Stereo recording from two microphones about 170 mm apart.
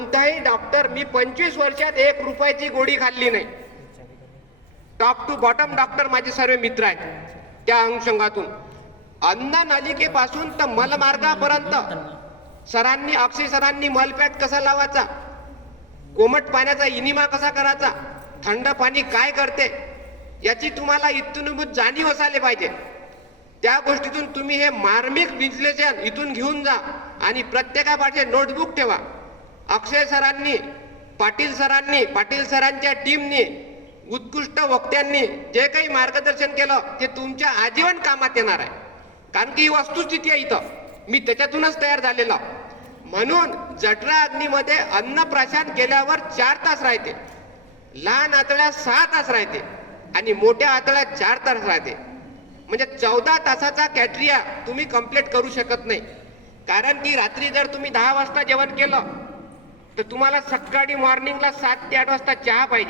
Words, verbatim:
कोणताही डॉक्टर, मी पंचवीस वर्षात एक रुपयाची गोळी खाल्ली नाही. टॉप टू बॉटम डॉक्टर माझे सर्व मित्र आहेत. त्या अनुषंगातून अन्न नलिकेपासून तर मलमार्गापर्यंत सरांनी, अक्षय सरांनी मलपॅट कसा लावायचा, कोमट पाण्याचा इनिमा कसा करायचा, थंड पाणी काय करते याची तुम्हाला इत्थूनभूत जाणीव असायला पाहिजे. त्या गोष्टीतून तुम्ही हे मार्मिक विश्लेषण इथून घेऊन जा आणि प्रत्येकापाठी नोटबुक ठेवा. अक्षय सरांनी, पाटील सरांनी, पाटील सरांच्या टीमनी, उत्कृष्ट वक्त्यांनी जे काही मार्गदर्शन केलं ते तुमच्या आजीवन कामात येणार आहे. कारण की ही वस्तुस्थिती आहे इथं, मी त्याच्यातूनच तयार झालेला. म्हणून जठरा अग्नीमध्ये अन्नप्राशन केल्यावर चार तास राहते, लहान आतड्यात सहा तास राहते आणि मोठ्या आतड्यात चार तास राहते. म्हणजे चौदा तासाचा कॅट्रिया तुम्ही कंप्लीट करू शकत नाही. कारण की रात्री जर तुम्ही दहा वाजता जेवण केलं तर तुम्हाला सकाळी मॉर्निंगला सात ते आठ वाजता चहा पाहिजे.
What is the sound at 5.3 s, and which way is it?
A man's voice, 35° right (ahead or behind).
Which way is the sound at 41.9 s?
40° right (ahead or behind).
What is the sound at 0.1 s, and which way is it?
A man's voice, 45° right (ahead or behind).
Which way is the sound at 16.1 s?
45° right (ahead or behind).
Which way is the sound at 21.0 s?
45° right (ahead or behind).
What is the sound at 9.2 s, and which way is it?
A man's voice, 40° right (ahead or behind).